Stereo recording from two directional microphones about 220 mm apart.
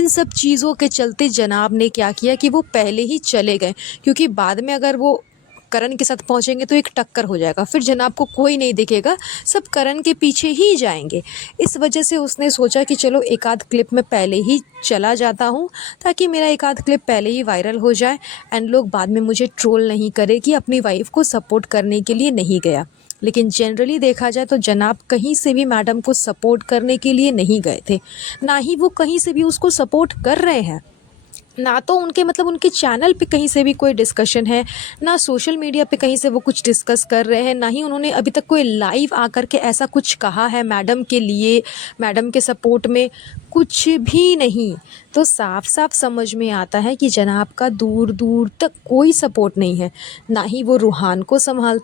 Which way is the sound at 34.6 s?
30° left (ahead or behind).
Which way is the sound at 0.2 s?
35° left (ahead or behind).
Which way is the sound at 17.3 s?
35° left (ahead or behind).